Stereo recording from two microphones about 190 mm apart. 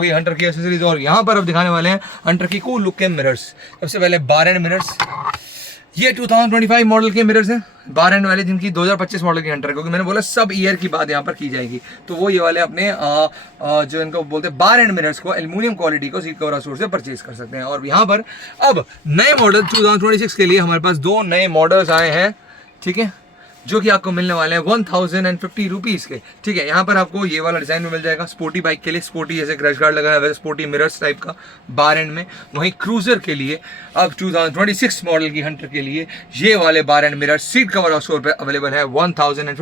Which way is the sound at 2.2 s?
25° right (ahead or behind).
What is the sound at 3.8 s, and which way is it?
Speech, 55° right (ahead or behind).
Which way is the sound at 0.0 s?
55° left (ahead or behind).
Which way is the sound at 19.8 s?
60° right (ahead or behind).